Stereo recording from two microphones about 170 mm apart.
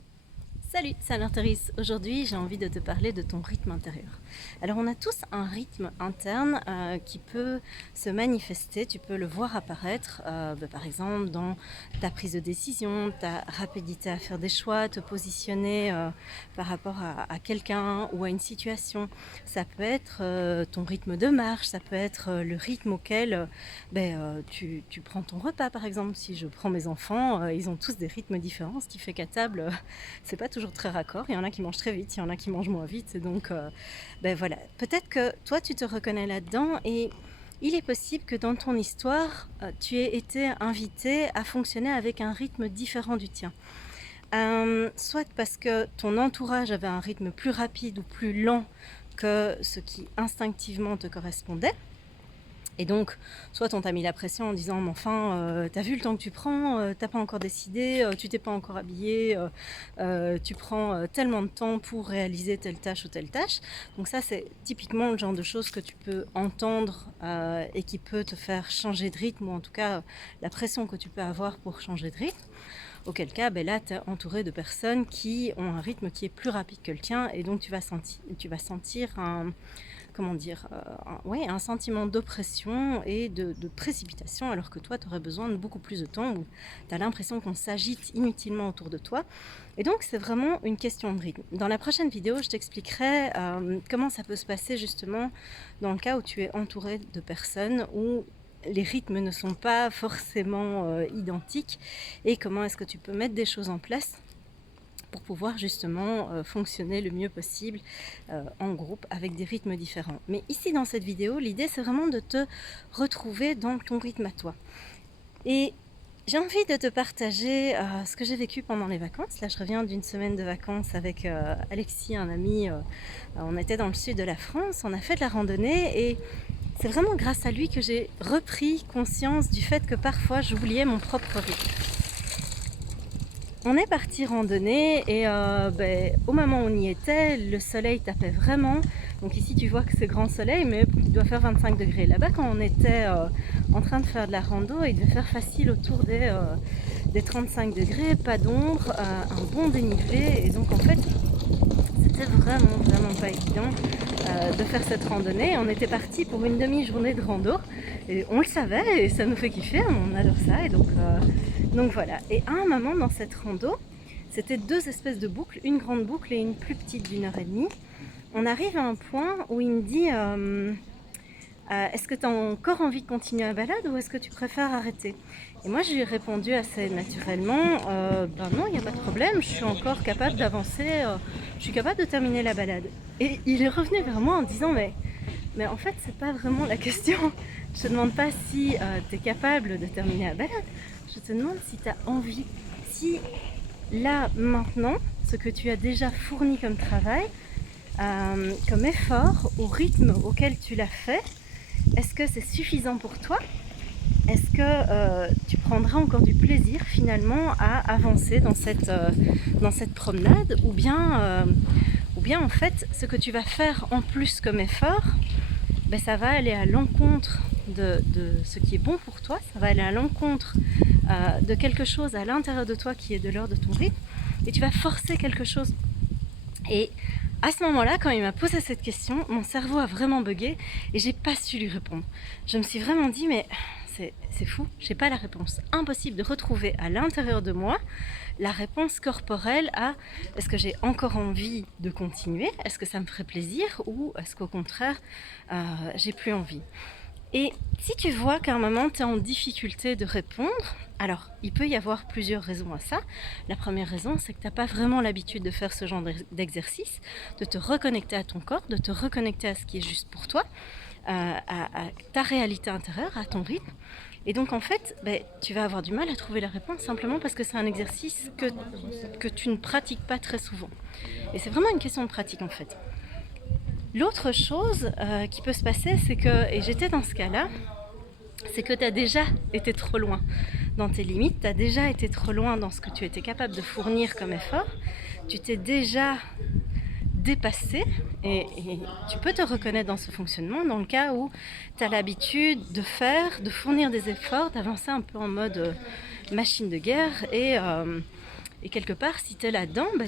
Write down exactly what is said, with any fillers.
Salut, c'est Anne-Arthèse. Aujourd'hui, j'ai envie de te parler de ton rythme intérieur. Alors, on a tous un rythme interne euh, qui peut se manifester, tu peux le voir apparaître, euh, bah, par exemple, dans ta prise de décision, ta rapidité à faire des choix, te positionner euh, par rapport à, à quelqu'un ou à une situation. Ça peut être euh, ton rythme de marche, ça peut être euh, le rythme auquel euh, bah, euh, tu, tu prends ton repas, par exemple. Si je prends mes enfants, euh, ils ont tous des rythmes différents, ce qui fait qu'à table, euh, c'est pas toujours très raccord, il y en a qui mangent très vite, il y en a qui mangent moins vite, donc euh, ben voilà, peut-être que toi tu te reconnais là-dedans et il est possible que dans ton histoire euh, tu aies été invité à fonctionner avec un rythme différent du tien. Euh, soit parce que ton entourage avait un rythme plus rapide ou plus lent que ce qui instinctivement te correspondait. Et donc, soit on t'a mis la pression en disant « Mais enfin, euh, t'as vu le temps que tu prends, euh, t'as pas encore décidé, euh, tu t'es pas encore habillé, euh, euh, tu prends euh, tellement de temps pour réaliser telle tâche ou telle tâche. » Donc ça, c'est typiquement le genre de choses que tu peux entendre euh, et qui peut te faire changer de rythme, ou en tout cas, la pression que tu peux avoir pour changer de rythme. Auquel cas, ben là, tu es entouré de personnes qui ont un rythme qui est plus rapide que le tien, et donc tu vas sentir, tu vas sentir un... comment dire, euh, un, ouais, un sentiment d'oppression et de, de précipitation, alors que toi, tu aurais besoin de beaucoup plus de temps, où tu as l'impression qu'on s'agite inutilement autour de toi. Et donc, c'est vraiment une question de rythme. Dans la prochaine vidéo, je t'expliquerai euh, comment ça peut se passer justement dans le cas où tu es entouré de personnes où les rythmes ne sont pas forcément euh, identiques, et comment est-ce que tu peux mettre des choses en place pour pouvoir justement euh, fonctionner le mieux possible euh, en groupe avec des rythmes différents. Mais ici dans cette vidéo, l'idée c'est vraiment de te retrouver dans ton rythme à toi. Et j'ai envie de te partager euh, ce que j'ai vécu pendant les vacances. Là, je reviens d'une semaine de vacances avec euh, Alexis, un ami. Euh, on était dans le sud de la France, on a fait de la randonnée et c'est vraiment grâce à lui que j'ai repris conscience du fait que parfois j'oubliais mon propre rythme. On est parti randonner et euh, ben, au moment où on y était, le soleil tapait vraiment. Donc ici tu vois que c'est grand soleil, mais il doit faire vingt-cinq degrés. Là-bas, quand on était euh, en train de faire de la rando, il devait faire facile autour des, euh, des trente-cinq degrés, pas d'ombre, euh, un bon dénivelé. Et donc en fait, c'était vraiment vraiment pas évident euh, de faire cette randonnée. On était parti pour une demi-journée de rando et on le savait et ça nous fait kiffer, on adore ça. Et donc, euh, donc voilà. Et à un moment dans cette rando, c'était deux espèces de boucles, une grande boucle et une plus petite d'une heure et demie, on arrive à un point où il me dit euh, euh, est-ce que tu as encore envie de continuer la balade ou est-ce que tu préfères arrêter? Et moi je lui ai répondu assez naturellement euh, ben non, il n'y a pas de problème, je suis encore capable d'avancer, euh, je suis capable de terminer la balade. Et il est revenu vers moi en disant mais, mais en fait c'est pas vraiment la question, je te demande pas si euh, tu es capable de terminer la balade, je te demande si tu as envie, si là maintenant ce que tu as déjà fourni comme travail, euh, comme effort, au rythme auquel tu l'as fait, est-ce que c'est suffisant pour toi? Est-ce que euh, tu prendras encore du plaisir finalement à avancer dans cette, euh, dans cette promenade ou bien, euh, ou bien en fait ce que tu vas faire en plus comme effort, ben, ça va aller à l'encontre de, de ce qui est bon pour toi, ça va aller à l'encontre euh, de quelque chose à l'intérieur de toi qui est de l'ordre de ton rythme et tu vas forcer quelque chose. Et à ce moment-là, quand il m'a posé cette question, mon cerveau a vraiment bugué et j'ai pas su lui répondre. Je me suis vraiment dit mais c'est fou, j'ai pas la réponse. Impossible de retrouver à l'intérieur de moi la réponse corporelle à est-ce que j'ai encore envie de continuer, est-ce que ça me ferait plaisir ou est-ce qu'au contraire euh, j'ai plus envie. Et si tu vois qu'à un moment tu es en difficulté de répondre, alors il peut y avoir plusieurs raisons à ça. La première raison, c'est que tu n'as pas vraiment l'habitude de faire ce genre d'exercice, de te reconnecter à ton corps, de te reconnecter à ce qui est juste pour toi, euh, à, à ta réalité intérieure, à ton rythme. Et donc en fait, ben, tu vas avoir du mal à trouver la réponse simplement parce que c'est un exercice que, que tu ne pratiques pas très souvent. Et c'est vraiment une question de pratique en fait. L'autre chose euh, qui peut se passer, c'est que, et j'étais dans ce cas-là, c'est que tu as déjà été trop loin dans tes limites, tu as déjà été trop loin dans ce que tu étais capable de fournir comme effort, tu t'es déjà dépassé et, et tu peux te reconnaître dans ce fonctionnement dans le cas où tu as l'habitude de faire, de fournir des efforts, d'avancer un peu en mode euh, machine de guerre et... Euh, Et quelque part, si tu es là-dedans, bah,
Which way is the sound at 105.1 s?
5° right (ahead or behind).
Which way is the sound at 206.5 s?
5° right (ahead or behind).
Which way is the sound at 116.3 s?
5° right (ahead or behind).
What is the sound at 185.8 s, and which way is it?
Speech, centre (ahead or behind).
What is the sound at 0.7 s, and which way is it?
Speech, centre (ahead or behind).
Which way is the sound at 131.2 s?
20° right (ahead or behind).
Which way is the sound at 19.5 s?
5° right (ahead or behind).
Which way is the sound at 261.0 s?
5° right (ahead or behind).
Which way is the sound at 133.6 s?
5° right (ahead or behind).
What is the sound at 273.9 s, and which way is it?
Speech, 10° right (ahead or behind).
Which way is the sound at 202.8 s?
10° left (ahead or behind).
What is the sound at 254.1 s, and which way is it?
Speech, 5° right (ahead or behind).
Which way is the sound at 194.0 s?
5° right (ahead or behind).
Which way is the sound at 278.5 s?
10° right (ahead or behind).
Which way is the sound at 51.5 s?
Centre (ahead or behind).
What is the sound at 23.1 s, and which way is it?
Speech, 5° right (ahead or behind).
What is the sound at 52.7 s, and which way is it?
Speech, 5° right (ahead or behind).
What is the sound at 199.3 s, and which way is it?
Speech, 15° left (ahead or behind).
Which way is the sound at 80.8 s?
5° left (ahead or behind).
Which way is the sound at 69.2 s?
Centre (ahead or behind).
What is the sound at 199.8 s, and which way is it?
Speech, 5° right (ahead or behind).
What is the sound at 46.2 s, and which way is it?
Speech, centre (ahead or behind).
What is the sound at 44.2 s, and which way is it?
Speech, 5° right (ahead or behind).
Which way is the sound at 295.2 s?
5° right (ahead or behind).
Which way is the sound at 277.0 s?
10° right (ahead or behind).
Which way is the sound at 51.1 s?
15° left (ahead or behind).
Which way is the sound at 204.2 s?
10° right (ahead or behind).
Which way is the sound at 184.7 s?
5° right (ahead or behind).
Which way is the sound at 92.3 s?
5° right (ahead or behind).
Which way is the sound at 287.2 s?
5° right (ahead or behind).